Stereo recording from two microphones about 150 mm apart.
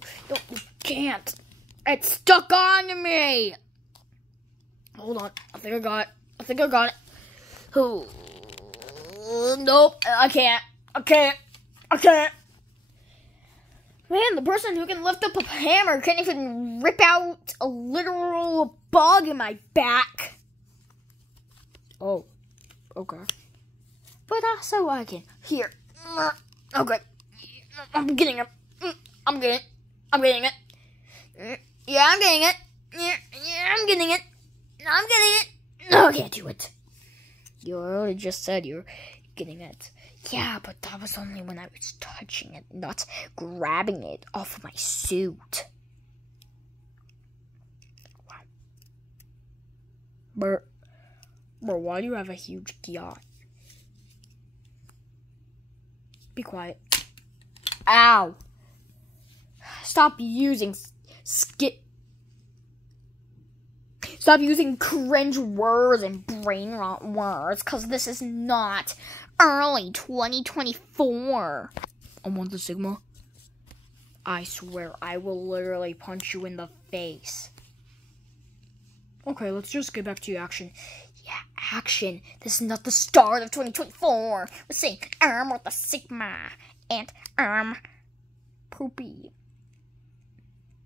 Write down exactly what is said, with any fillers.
No, you can't. It's stuck on me. Hold on. I think I got it. I think I got it. Oh, nope. I can't. I can't. I can't. Man, the person who can lift up a hammer can't even rip out a literal bug in my back. Oh, okay. But also I can. Here. Okay. I'm getting it. I'm getting it. I'm getting it. Yeah, I'm getting it. Yeah, yeah, I'm getting it. I'm getting it. No, I can't do it. You already just said you're getting it. Yeah, but that was only when I was touching it, not grabbing it off of my suit. Wow. But, bro, why do you have a huge yacht? Be quiet. Ow. Stop using skit. Stop using cringe words and brain rot words, because this is not early twenty twenty-four. I want the Sigma. I swear, I will literally punch you in the face. Okay, let's just get back to action. Yeah, action. This is not the start of twenty twenty-four. Let's see. I'm with the Sigma. And I'm poopy.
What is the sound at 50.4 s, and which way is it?
Speech, 10° right (ahead or behind).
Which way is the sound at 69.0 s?
20° left (ahead or behind).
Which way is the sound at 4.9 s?
25° left (ahead or behind).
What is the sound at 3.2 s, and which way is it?
A woman's voice, 15° left (ahead or behind).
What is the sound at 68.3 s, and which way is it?
Speech, 20° left (ahead or behind).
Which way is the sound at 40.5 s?
20° left (ahead or behind).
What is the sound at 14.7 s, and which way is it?
A woman's voice, 15° right (ahead or behind).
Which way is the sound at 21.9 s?
25° left (ahead or behind).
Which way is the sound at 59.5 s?
Centre (ahead or behind).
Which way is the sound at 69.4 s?
5° left (ahead or behind).